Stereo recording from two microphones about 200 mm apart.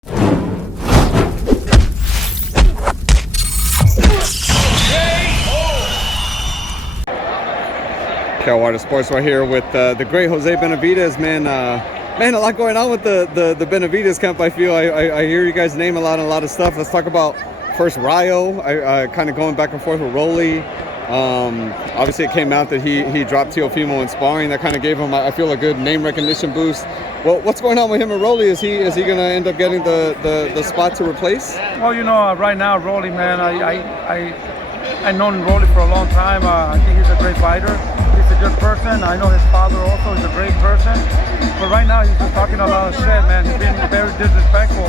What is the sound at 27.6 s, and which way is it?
Speech, 25° left (ahead or behind).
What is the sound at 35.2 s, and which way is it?
Speech, 25° left (ahead or behind).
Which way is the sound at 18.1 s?
60° left (ahead or behind).